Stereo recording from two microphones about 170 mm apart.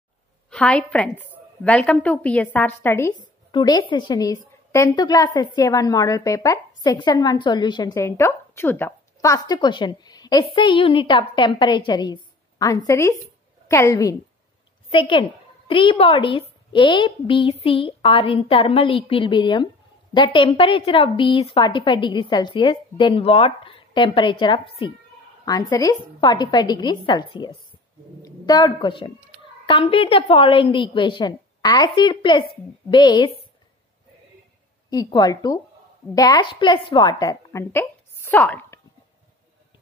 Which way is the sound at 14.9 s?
30° left (ahead or behind).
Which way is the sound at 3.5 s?
25° left (ahead or behind).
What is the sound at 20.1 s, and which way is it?
A woman's voice, 30° left (ahead or behind).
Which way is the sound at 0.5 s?
5° left (ahead or behind).